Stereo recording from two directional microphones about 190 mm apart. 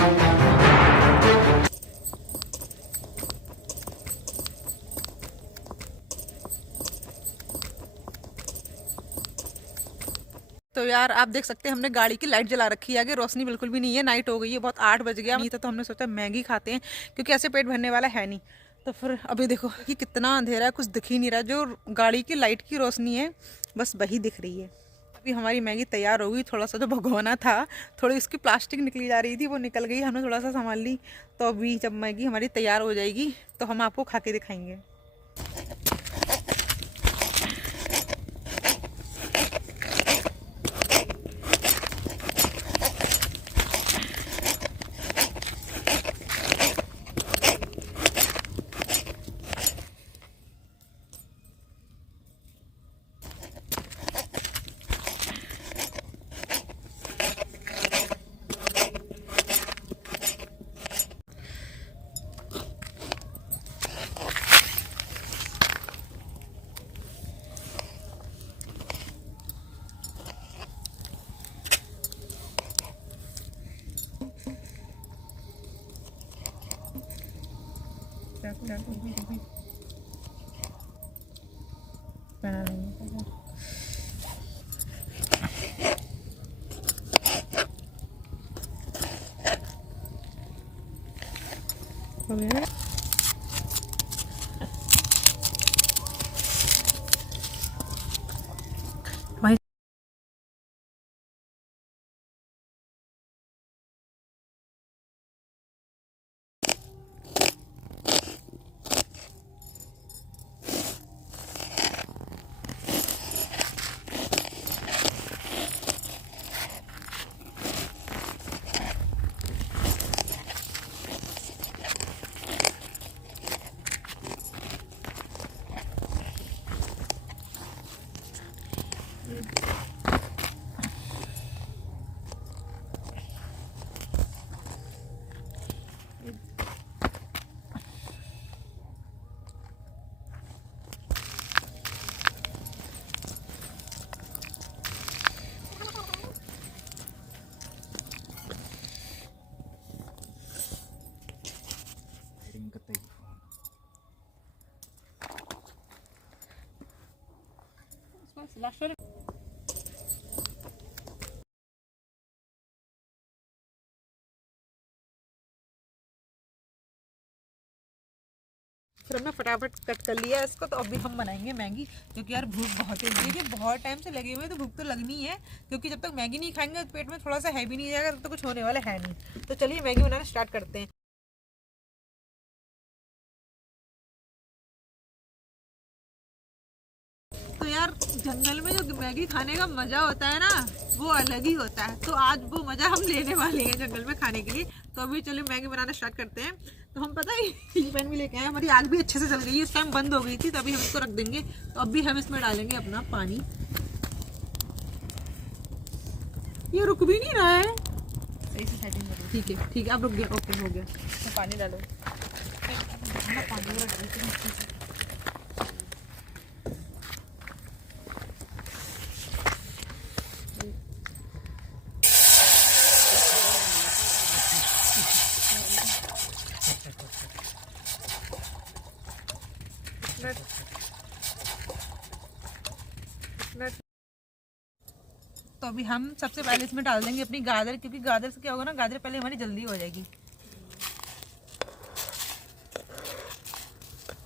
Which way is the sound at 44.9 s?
5° left (ahead or behind).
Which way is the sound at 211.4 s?
35° right (ahead or behind).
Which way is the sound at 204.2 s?
5° right (ahead or behind).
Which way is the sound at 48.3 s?
10° right (ahead or behind).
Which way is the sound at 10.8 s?
5° left (ahead or behind).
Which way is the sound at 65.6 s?
20° right (ahead or behind).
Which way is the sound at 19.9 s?
15° left (ahead or behind).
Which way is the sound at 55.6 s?
Centre (ahead or behind).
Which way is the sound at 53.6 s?
Centre (ahead or behind).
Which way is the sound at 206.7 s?
15° left (ahead or behind).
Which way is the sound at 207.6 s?
5° left (ahead or behind).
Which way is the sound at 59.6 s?
10° right (ahead or behind).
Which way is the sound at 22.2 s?
5° left (ahead or behind).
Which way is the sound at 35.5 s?
Centre (ahead or behind).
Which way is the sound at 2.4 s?
25° left (ahead or behind).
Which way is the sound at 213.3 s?
50° right (ahead or behind).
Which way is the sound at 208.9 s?
Centre (ahead or behind).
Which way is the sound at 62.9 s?
Centre (ahead or behind).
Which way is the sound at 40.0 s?
5° left (ahead or behind).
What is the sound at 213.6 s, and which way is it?
Speech, 45° right (ahead or behind).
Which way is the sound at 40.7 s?
5° left (ahead or behind).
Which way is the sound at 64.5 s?
10° right (ahead or behind).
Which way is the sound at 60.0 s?
5° left (ahead or behind).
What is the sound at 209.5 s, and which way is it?
Speech, 25° right (ahead or behind).